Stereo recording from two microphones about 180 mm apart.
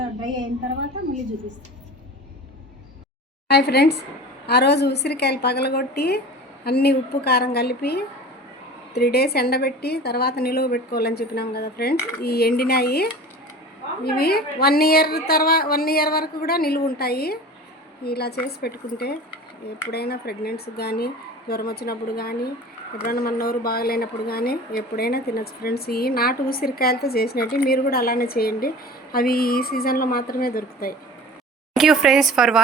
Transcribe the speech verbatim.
Dry అయిన తర్వాత మళ్ళీ చూపిస్తాను. హాయ్ ఫ్రెండ్స్, ఆ రోజు ఉసిరికాయలు పగలగొట్టి అన్నీ ఉప్పు కారం కలిపి త్రీ డేస్ ఎండబెట్టి తర్వాత నిలువ పెట్టుకోవాలని చెప్పినాం కదా ఫ్రెండ్స్. ఈ ఎండినాయి ఇవి వన్ ఇయర్ తర్వాత వన్ ఇయర్ వరకు కూడా నిలువ ఉంటాయి. ఇలా చేసి పెట్టుకుంటే ఎప్పుడైనా ప్రెగ్నెన్సీ కానీ జ్వరం వచ్చినప్పుడు కానీ ఎప్పుడైనా మన నోరు బాగలేనప్పుడు కానీ ఎప్పుడైనా తినచ్చు ఫ్రెండ్స్. ఈ నాటు ఉసిరికాయలతో చేసినట్టు మీరు కూడా అలానే చేయండి. అవి ఈ సీజన్లో మాత్రమే దొరుకుతాయి. Thank you friends for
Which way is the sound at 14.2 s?
60° left (ahead or behind).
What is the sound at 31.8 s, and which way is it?
Speech, centre (ahead or behind).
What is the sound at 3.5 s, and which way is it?
A woman's voice, 65° left (ahead or behind).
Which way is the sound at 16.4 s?
60° left (ahead or behind).